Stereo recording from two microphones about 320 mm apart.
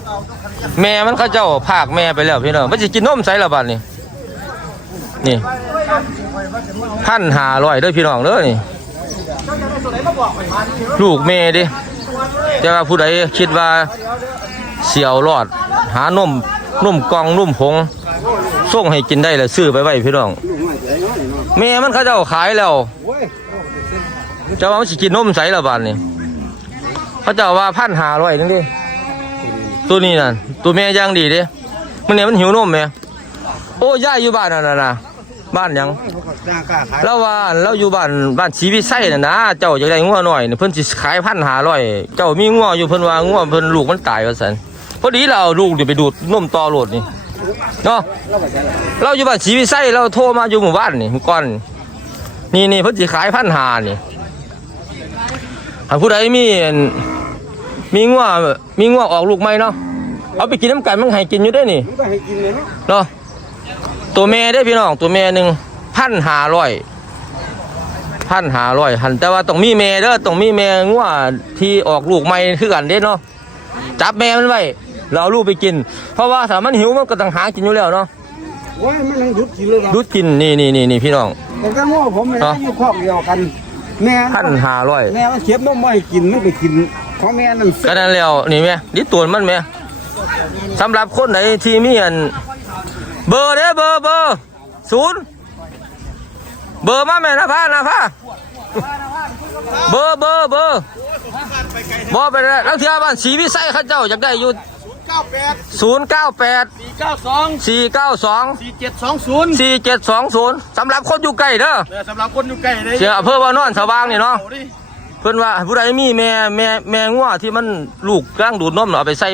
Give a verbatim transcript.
แม่มันเขาเจ้าผากแม่ไปแล้วพี่น้องมันจะกินนมใส่ละบาทนี่นี่พันหาร้อยด้วยพี่น้องเด้อนี่ลูกแม่ดิแต่ว่าผู้ใดคิดว่าเสียวรอดหานมนุ่มกองนุ่มผงส่งให้กินได้แล้วซื้อไปไว้พี่น้องแม่มันเขาเจ้าขายแล้วจะว่ามันจะกินนมใส่ละบาทนี่เขาเจ้าว่าพันหาร้อยนึงดิตัวนี้น่ะตัวแม่ย่างดีดิมันเนี่ยมันหิวนมแม่โอ้ย่าอยู่บ้านน่ะนะบ้านยังแล้วว่าเราอยู่บ้านบ้านศรีวิไสน่ะนะเจ้าอยากได้งัวหน่อยเพิ่นสิขายพันหาร้อยเจ้ามีงัวอยู่เพิ่นว่างัวเพิ่นลูกมันตายว่าซั่นพอดีเราลูกเดี๋ยวไปดูดนมต่อโลดนี่เนาะเราอยู่บ้านศรีวิไสเราโทรมาอยู่หมู่บ้านนี่เมื่อก่อนนี่นี่เพิ่นสิขายพันหานี่หากผู้ใดมีมีงัวมีงัวออกลูกไหมเนาะเอาไปกินน้ำกันมันให้กินอยู่ได้นี่เนาะตัวแม่ได้พี่น้องตัวแม่หนึ่งพันหาร้อยพันหาร้อยหันแต่ว่าต้องมีแม่เด้อต้องมีแม่งัวที่ออกลูกไหมคือกันเด้เนาะจับแม่มันไว้เราเอาลูกไปกินเพราะว่าถ้ามันหิวมันก็ต้องหากินอยู่แล้วเนาะโอ้ยมันยังดุดกินเลยดุดกินนี่นี่นี่นี่พี่น้องแต่ก็งัวผมเนี่ยอยู่ครอบเดียวกันแม่พันหาร้อยแม่มันเก็บนมไว้กินไม่ไปกินของแม่นั่นก็นั่นแล้วนี่แม่นี่ตัวมันแม่สำหรับคนไหนที่มีอันเบอร์เด้อเบอร์เบอร์ศูนย์เบอร์มาแม่นะพ่านะพ่าเบอร์เบอร์เบอร์บอกไปเลยนักเที่ยวบ้านศรีวิไสข้าเจ้าอยากได้อยู่ศูนย์เก้าแปดสี่เก้าสองสี่เก้าสองสี่เจ็ดสองศูนย์สี่เจ็ดสองศูนย์สำหรับคนอยู่ใกล้เด้อสำหรับคนอยู่ใกล้เลยเชื่อเพื่อว่านอนสว่างนี่เนาะเพื่อนว่าผู้ใดมีแม่แม่แม่งัวที่มันลูกกลางดูดนมเอาไปใส่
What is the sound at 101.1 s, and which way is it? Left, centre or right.
Vehicle, left.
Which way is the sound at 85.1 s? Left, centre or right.
Centre.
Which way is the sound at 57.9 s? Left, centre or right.
Centre.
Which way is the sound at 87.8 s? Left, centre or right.
Centre.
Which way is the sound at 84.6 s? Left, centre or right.
Centre.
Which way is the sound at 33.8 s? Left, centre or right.
Centre.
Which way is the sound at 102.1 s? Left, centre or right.
Centre.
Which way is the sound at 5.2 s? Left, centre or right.
Centre.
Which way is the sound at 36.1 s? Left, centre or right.
Right.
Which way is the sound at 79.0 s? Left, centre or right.
Right.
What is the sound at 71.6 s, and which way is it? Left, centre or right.
A man's voice, centre.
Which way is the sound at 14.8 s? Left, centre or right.
Centre.